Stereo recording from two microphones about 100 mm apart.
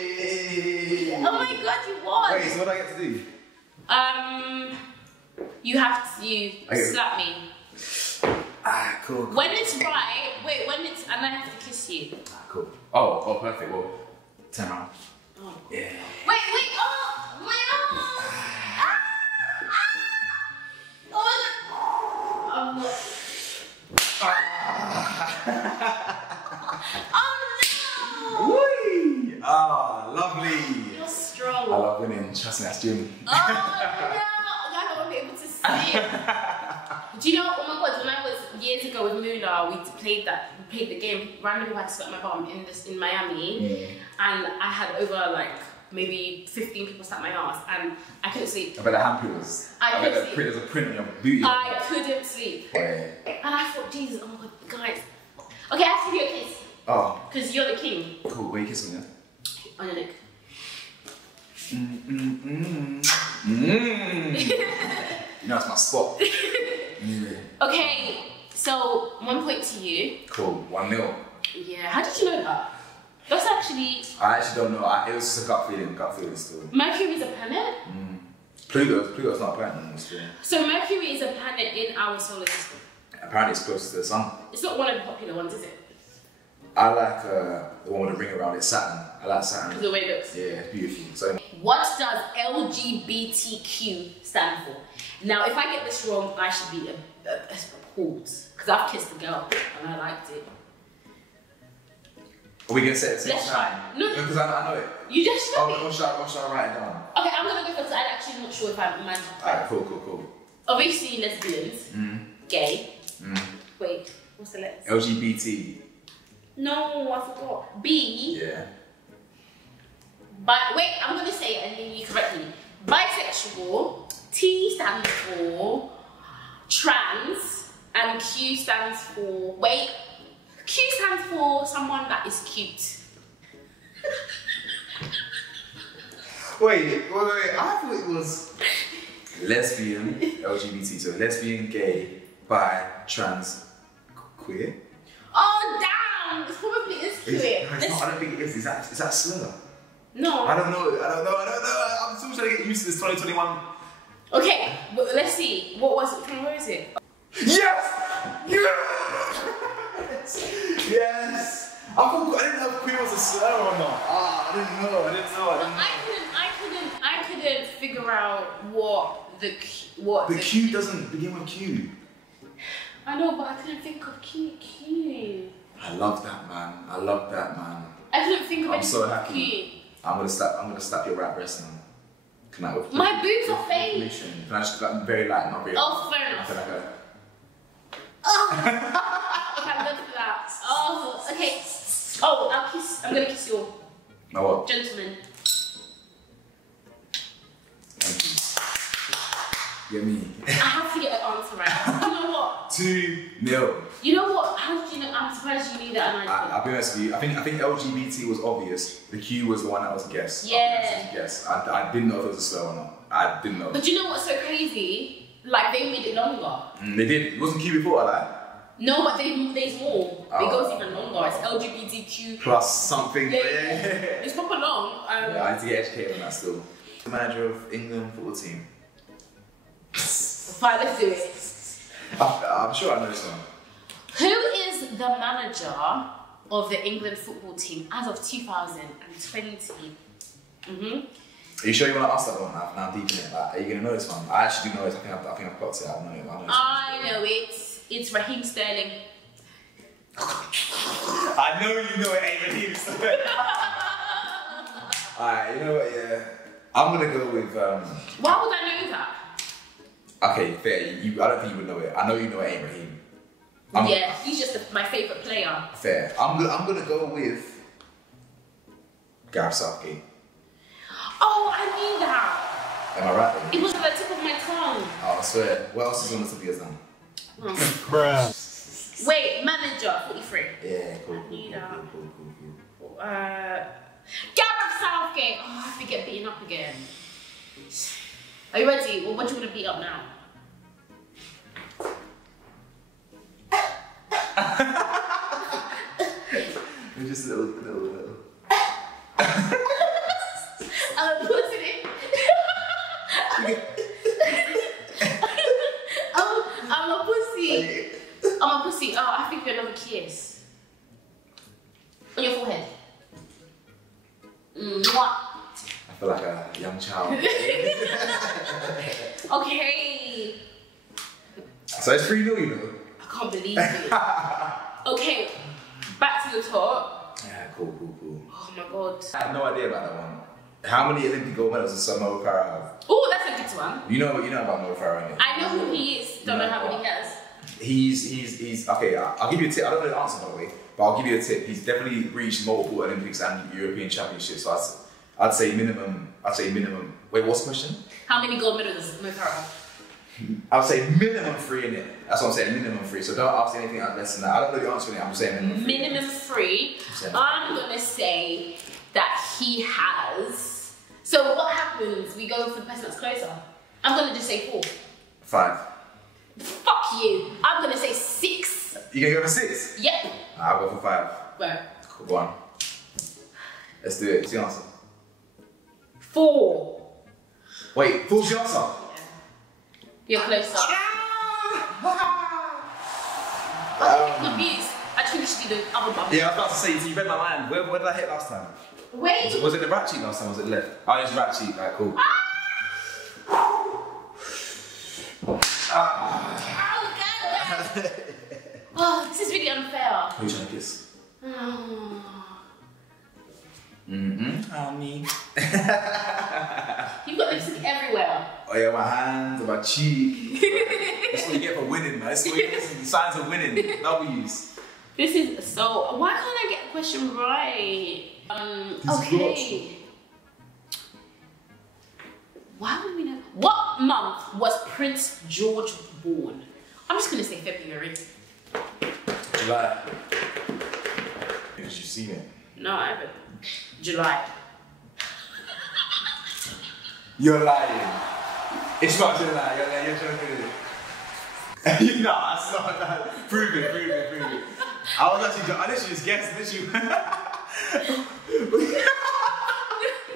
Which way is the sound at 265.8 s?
5° left (ahead or behind).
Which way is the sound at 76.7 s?
15° right (ahead or behind).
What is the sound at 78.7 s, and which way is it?
Speech, 5° left (ahead or behind).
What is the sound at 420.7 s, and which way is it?
Music, 10° right (ahead or behind).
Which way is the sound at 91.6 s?
10° right (ahead or behind).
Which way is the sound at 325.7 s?
10° right (ahead or behind).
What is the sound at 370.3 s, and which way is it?
A woman's voice, 5° left (ahead or behind).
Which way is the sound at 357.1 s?
15° right (ahead or behind).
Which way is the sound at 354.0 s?
5° left (ahead or behind).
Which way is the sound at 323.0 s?
5° right (ahead or behind).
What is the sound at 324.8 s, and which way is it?
Speech, 10° right (ahead or behind).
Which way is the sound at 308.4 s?
5° right (ahead or behind).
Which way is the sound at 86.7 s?
5° left (ahead or behind).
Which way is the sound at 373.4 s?
5° right (ahead or behind).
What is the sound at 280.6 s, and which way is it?
A woman's voice, 5° left (ahead or behind).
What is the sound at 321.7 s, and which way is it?
Speech, 5° left (ahead or behind).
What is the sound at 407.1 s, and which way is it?
A woman's voice, 10° right (ahead or behind).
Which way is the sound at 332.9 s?
5° right (ahead or behind).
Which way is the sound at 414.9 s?
10° right (ahead or behind).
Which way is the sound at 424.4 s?
10° right (ahead or behind).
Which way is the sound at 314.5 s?
Centre (ahead or behind).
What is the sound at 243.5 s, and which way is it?
A woman's voice, centre (ahead or behind).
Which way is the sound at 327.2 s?
5° left (ahead or behind).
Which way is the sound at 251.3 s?
5° left (ahead or behind).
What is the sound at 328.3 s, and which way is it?
A man's voice, 5° right (ahead or behind).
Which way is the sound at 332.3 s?
5° left (ahead or behind).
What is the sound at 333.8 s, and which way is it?
A man's voice, 5° left (ahead or behind).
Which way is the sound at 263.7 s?
Centre (ahead or behind).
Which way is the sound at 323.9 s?
5° left (ahead or behind).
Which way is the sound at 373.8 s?
5° left (ahead or behind).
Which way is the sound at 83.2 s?
5° left (ahead or behind).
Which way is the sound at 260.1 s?
5° left (ahead or behind).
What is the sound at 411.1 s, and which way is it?
A man's voice, 5° left (ahead or behind).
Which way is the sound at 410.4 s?
5° right (ahead or behind).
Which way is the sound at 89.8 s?
10° right (ahead or behind).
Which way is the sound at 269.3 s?
5° left (ahead or behind).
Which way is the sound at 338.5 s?
5° left (ahead or behind).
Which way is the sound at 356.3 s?
15° right (ahead or behind).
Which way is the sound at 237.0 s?
5° right (ahead or behind).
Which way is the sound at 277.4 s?
Centre (ahead or behind).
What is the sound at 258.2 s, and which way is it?
A woman's voice, 5° right (ahead or behind).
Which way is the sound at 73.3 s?
10° right (ahead or behind).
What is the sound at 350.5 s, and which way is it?
A man's voice, 5° left (ahead or behind).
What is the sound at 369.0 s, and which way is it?
A woman's voice, 5° left (ahead or behind).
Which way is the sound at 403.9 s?
5° left (ahead or behind).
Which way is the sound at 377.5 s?
Centre (ahead or behind).